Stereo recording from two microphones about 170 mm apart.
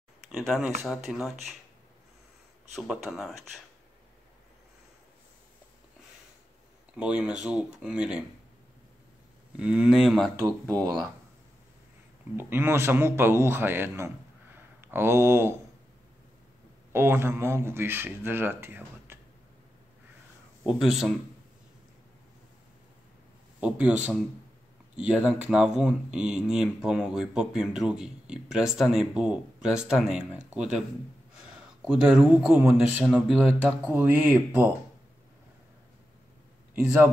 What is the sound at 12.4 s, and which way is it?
A man's voice, 10° right (ahead or behind).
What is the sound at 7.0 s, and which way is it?
Speech, 5° right (ahead or behind).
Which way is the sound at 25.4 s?
5° right (ahead or behind).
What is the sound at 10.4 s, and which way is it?
Speech, 20° right (ahead or behind).